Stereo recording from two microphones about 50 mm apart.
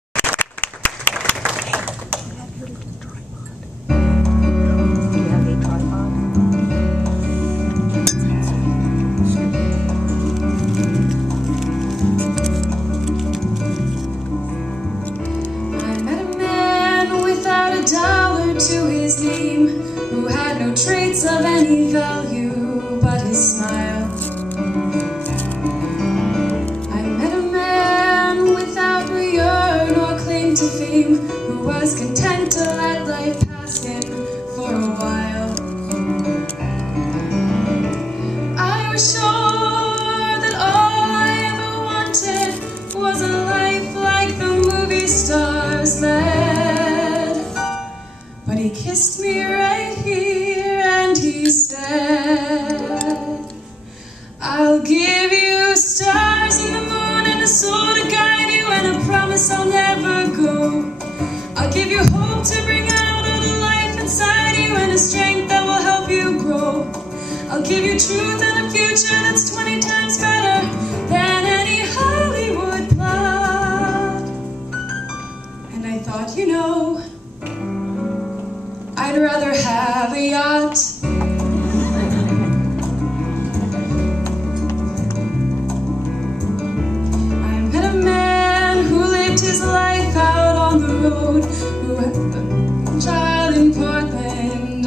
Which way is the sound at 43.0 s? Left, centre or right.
Centre.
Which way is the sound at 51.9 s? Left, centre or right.
Centre.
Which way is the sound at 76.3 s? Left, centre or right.
Centre.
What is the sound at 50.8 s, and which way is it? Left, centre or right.
Child singing, centre.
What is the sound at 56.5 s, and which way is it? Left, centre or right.
Music, centre.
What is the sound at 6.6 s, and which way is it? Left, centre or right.
Music, centre.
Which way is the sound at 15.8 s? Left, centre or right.
Left.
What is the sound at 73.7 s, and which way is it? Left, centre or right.
Music, centre.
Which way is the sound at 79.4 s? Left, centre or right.
Centre.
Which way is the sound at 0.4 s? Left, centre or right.
Left.